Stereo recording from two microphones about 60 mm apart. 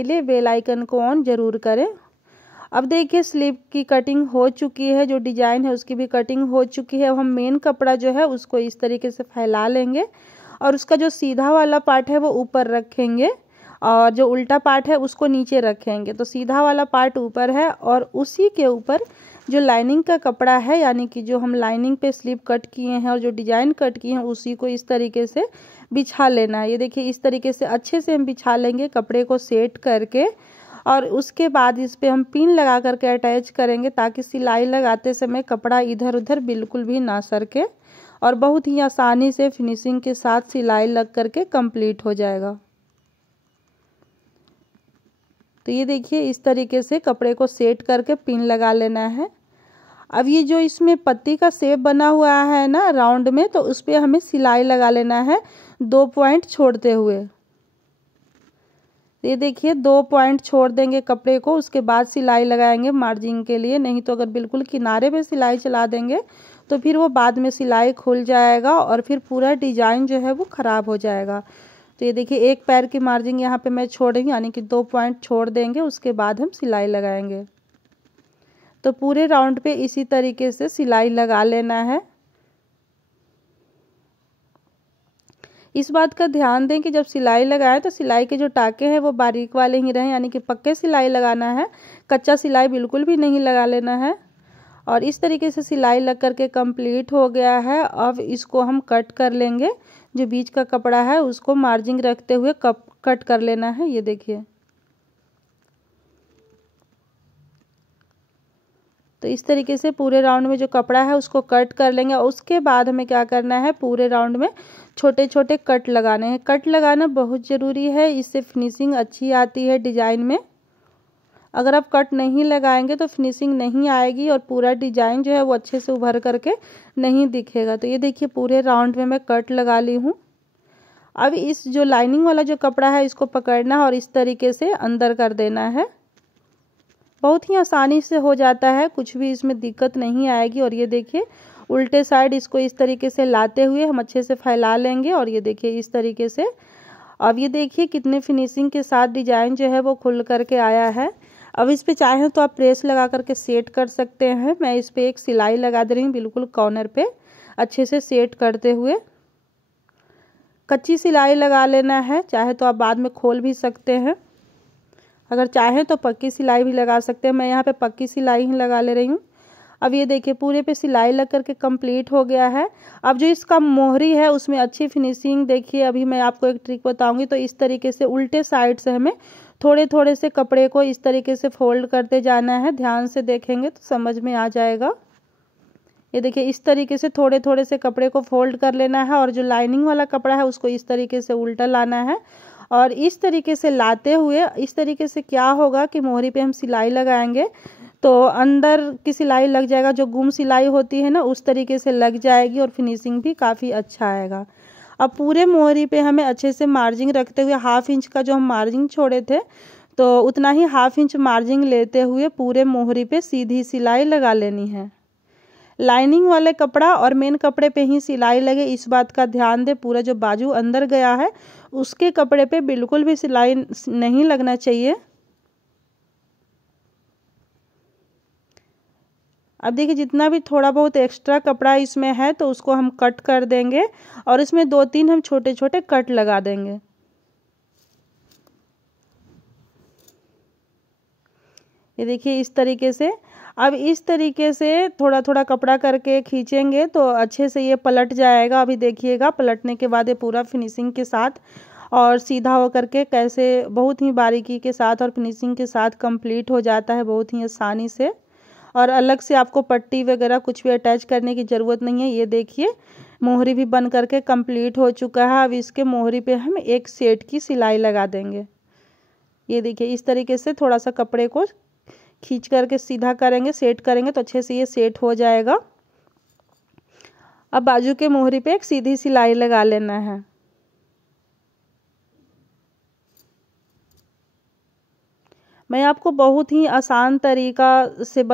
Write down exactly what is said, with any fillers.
लिए bell icon को on ज़रूर करें। अब देखिए स्लीव की कटिंग हो चुकी है, जो डिज़ाइन है उसकी भी कटिंग हो चुकी है। अब हम मेन कपड़ा जो है उसको इस तरीके से फैला लेंगे और उसका जो सीधा वाला पार्ट है वो ऊपर रखेंगे और जो उल्टा पार्ट है उसको नीचे रखेंगे। तो सीधा वाला पार्ट ऊपर है और उसी के ऊपर जो लाइनिंग का कपड़ा है, यानी कि जो हम लाइनिंग पे स्लीव कट किए हैं और जो डिजाइन कट किए हैं उसी को इस तरीके से बिछा लेना है। ये देखिए इस तरीके से अच्छे से हम बिछा लेंगे कपड़े को सेट करके और उसके बाद इस पे हम पिन लगा करके अटैच करेंगे ताकि सिलाई लगाते समय कपड़ा इधर उधर बिल्कुल भी ना सरके और बहुत ही आसानी से फिनिशिंग के साथ सिलाई लग करके कंप्लीट हो जाएगा। तो ये देखिए इस तरीके से कपड़े को सेट करके पिन लगा लेना है। अब ये जो इसमें पत्ती का शेप बना हुआ है ना राउंड में, तो उस पर हमें सिलाई लगा लेना है दो पॉइंट छोड़ते हुए। ये देखिए दो पॉइंट छोड़ देंगे कपड़े को, उसके बाद सिलाई लगाएंगे मार्जिन के लिए। नहीं तो अगर बिल्कुल किनारे पे सिलाई चला देंगे तो फिर वो बाद में सिलाई खुल जाएगा और फिर पूरा डिजाइन जो है वो ख़राब हो जाएगा। तो ये देखिए एक पैर की मार्जिन यहाँ पे मैं छोड़ रही हूँ, यानी कि दो पॉइंट छोड़ देंगे, उसके बाद हम सिलाई लगाएंगे। तो पूरे राउंड पे इसी तरीके से सिलाई लगा लेना है। इस बात का ध्यान दें कि जब सिलाई लगाएं तो सिलाई के जो टाके हैं वो बारीक वाले ही रहें, यानी कि पक्के सिलाई लगाना है, कच्चा सिलाई बिल्कुल भी नहीं लगा लेना है। और इस तरीके से सिलाई लग करके कंप्लीट हो गया है। अब इसको हम कट कर लेंगे, जो बीच का कपड़ा है उसको मार्जिन रखते हुए कप कट कर लेना है। ये देखिए तो इस तरीके से पूरे राउंड में जो कपड़ा है उसको कट कर लेंगे। और उसके बाद हमें क्या करना है, पूरे राउंड में छोटे छोटे कट लगाने हैं। कट लगाना बहुत ज़रूरी है, इससे फिनिशिंग अच्छी आती है डिज़ाइन में। अगर आप कट नहीं लगाएंगे तो फिनिशिंग नहीं आएगी और पूरा डिज़ाइन जो है वो अच्छे से उभर करके नहीं दिखेगा। तो ये देखिए पूरे राउंड में मैं कट लगा ली हूँ। अब इस जो लाइनिंग वाला जो कपड़ा है इसको पकड़ना और इस तरीके से अंदर कर देना है। बहुत ही आसानी से हो जाता है, कुछ भी इसमें दिक्कत नहीं आएगी। और ये देखिए उल्टे साइड इसको इस तरीके से लाते हुए हम अच्छे से फैला लेंगे और ये देखिए इस तरीके से। अब ये देखिए कितने फिनिशिंग के साथ डिजाइन जो है वो खुल करके आया है। अब इस पे चाहें तो आप प्रेस लगा करके सेट कर सकते हैं। मैं इस पे एक सिलाई लगा दे रही हूँ बिल्कुल कॉर्नर पे, अच्छे से सेट करते हुए। कच्ची सिलाई लगा लेना है, चाहे तो आप बाद में खोल भी सकते हैं, अगर चाहें तो पक्की सिलाई भी लगा सकते हैं। मैं यहाँ पे पक्की सिलाई ही लगा ले रही हूँ। अब ये देखिए पूरे पे सिलाई लग करके कंप्लीट हो गया है। अब जो इसका मोहरी है उसमें अच्छी फिनिशिंग देखिए। अभी मैं आपको एक ट्रिक बताऊंगी। तो इस तरीके से उल्टे साइड से हमें थोड़े थोड़े से कपड़े को इस तरीके से फोल्ड करते जाना है। ध्यान से देखेंगे तो समझ में आ जाएगा। ये देखिए इस तरीके से थोड़े थोड़े से कपड़े को फोल्ड कर लेना है और जो लाइनिंग वाला कपड़ा है उसको इस तरीके से उल्टा लाना है। और इस तरीके से लाते हुए इस तरीके से क्या होगा कि मोहरी पे हम सिलाई लगाएंगे तो अंदर की सिलाई लग जाएगा, जो गुम सिलाई होती है ना उस तरीके से लग जाएगी और फिनिशिंग भी काफ़ी अच्छा आएगा। अब पूरे मोहरी पे हमें अच्छे से मार्जिन रखते हुए हाफ इंच का जो हम मार्जिन छोड़े थे तो उतना ही हाफ इंच मार्जिन लेते हुए पूरे मोहरी पे सीधी सिलाई लगा लेनी है। लाइनिंग वाले कपड़ा और मेन कपड़े पे ही सिलाई लगे, इस बात का ध्यान दे। पूरा जो बाजू अंदर गया है उसके कपड़े पे बिल्कुल भी सिलाई नहीं लगना चाहिए। अब देखिए जितना भी थोड़ा बहुत एक्स्ट्रा कपड़ा इसमें है तो उसको हम कट कर देंगे और इसमें दो तीन हम छोटे छोटे कट लगा देंगे। ये देखिए इस तरीके से। अब इस तरीके से थोड़ा थोड़ा कपड़ा करके खींचेंगे तो अच्छे से ये पलट जाएगा। अभी देखिएगा पलटने के बाद ये पूरा फिनिशिंग के साथ और सीधा हो करके कैसे बहुत ही बारीकी के साथ और फिनिशिंग के साथ कंप्लीट हो जाता है बहुत ही आसानी से। और अलग से आपको पट्टी वगैरह कुछ भी अटैच करने की ज़रूरत नहीं है। ये देखिए मोहरी भी बन करके कंप्लीट हो चुका है। अब इसके मोहरी पे हम एक सेट की सिलाई लगा देंगे। ये देखिए इस तरीके से थोड़ा सा कपड़े को खींच करके सीधा करेंगे, सेट करेंगे तो अच्छे से ये सेट हो जाएगा। अब बाजू के मोहरी पे एक सीधी सिलाई लगा लेना है। मैं आपको बहुत ही आसान तरीका से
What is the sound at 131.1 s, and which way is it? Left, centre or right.
Speech, left.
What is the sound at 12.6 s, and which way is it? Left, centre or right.
A woman's voice, left.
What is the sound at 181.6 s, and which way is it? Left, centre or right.
A woman's voice, left.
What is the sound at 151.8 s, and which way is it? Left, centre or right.
Speech, left.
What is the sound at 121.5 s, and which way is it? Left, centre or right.
A woman's voice, left.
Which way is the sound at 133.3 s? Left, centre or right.
Left.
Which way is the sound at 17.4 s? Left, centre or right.
Left.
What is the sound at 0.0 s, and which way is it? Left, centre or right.
A woman's voice, left.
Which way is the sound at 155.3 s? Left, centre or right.
Left.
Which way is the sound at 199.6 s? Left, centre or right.
Left.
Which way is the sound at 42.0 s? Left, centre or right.
Left.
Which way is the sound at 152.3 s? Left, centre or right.
Left.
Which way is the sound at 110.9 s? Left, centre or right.
Left.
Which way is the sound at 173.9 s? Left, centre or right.
Left.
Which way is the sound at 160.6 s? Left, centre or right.
Left.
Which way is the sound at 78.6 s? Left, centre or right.
Left.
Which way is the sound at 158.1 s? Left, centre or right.
Left.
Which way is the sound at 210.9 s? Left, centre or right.
Centre.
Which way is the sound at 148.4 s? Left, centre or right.
Left.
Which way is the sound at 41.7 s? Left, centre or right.
Left.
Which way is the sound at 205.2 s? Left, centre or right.
Centre.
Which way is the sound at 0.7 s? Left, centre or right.
Left.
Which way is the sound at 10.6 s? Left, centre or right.
Centre.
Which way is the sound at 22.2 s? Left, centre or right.
Left.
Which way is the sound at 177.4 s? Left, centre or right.
Left.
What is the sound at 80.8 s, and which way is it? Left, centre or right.
Speech, left.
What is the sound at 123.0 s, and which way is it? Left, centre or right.
Speech, left.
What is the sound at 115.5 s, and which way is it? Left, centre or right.
A woman's voice, left.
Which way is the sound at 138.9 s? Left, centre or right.
Left.